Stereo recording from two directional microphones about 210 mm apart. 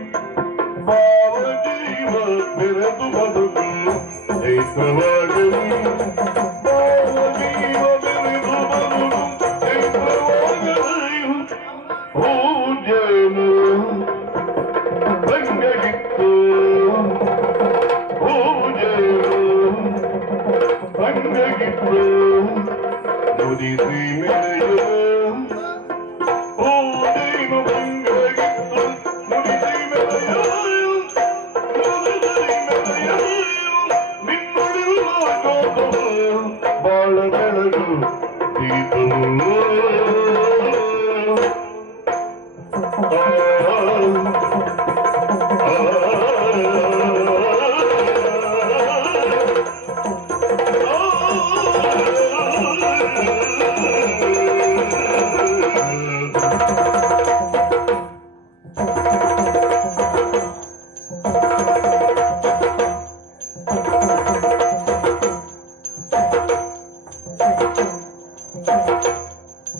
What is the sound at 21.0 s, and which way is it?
Music, 10° left (ahead or behind).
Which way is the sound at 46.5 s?
15° left (ahead or behind).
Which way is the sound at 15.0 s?
10° left (ahead or behind).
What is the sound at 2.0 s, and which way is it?
Music, 10° left (ahead or behind).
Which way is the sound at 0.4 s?
15° left (ahead or behind).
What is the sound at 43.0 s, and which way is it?
Music, 10° left (ahead or behind).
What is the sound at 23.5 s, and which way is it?
Music, 10° left (ahead or behind).